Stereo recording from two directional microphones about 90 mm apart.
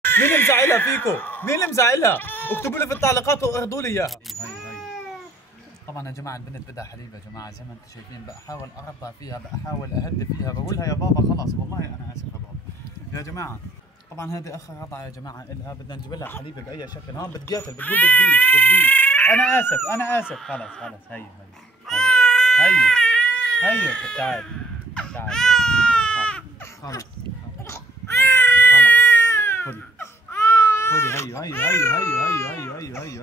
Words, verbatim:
مين اللي مزعلها فيكم؟ مين اللي مزعلها؟ اكتبوا لي في التعليقات واخذوا لي اياها. طبعا يا جماعه البنت بدها حليب يا جماعه زي ما انتم شايفين، بحاول ارضع فيها، بحاول اهدي فيها، بقول لها يا بابا خلاص والله انا اسف يا بابا. يا جماعه طبعا هذه اخر رضعه يا جماعه الها، بدنا نجيب لها حليب باي شكل. ها بتقاتل بتقول بديش بديش. انا اسف انا اسف خلاص خلاص. هي هي هي هي تعال تعال خلاص خلاص خذي خذي. هي هي هي هي هي هي هي هي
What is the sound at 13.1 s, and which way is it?
Speech, 35° left (ahead or behind).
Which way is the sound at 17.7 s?
20° left (ahead or behind).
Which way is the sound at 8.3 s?
40° left (ahead or behind).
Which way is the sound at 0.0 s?
25° left (ahead or behind).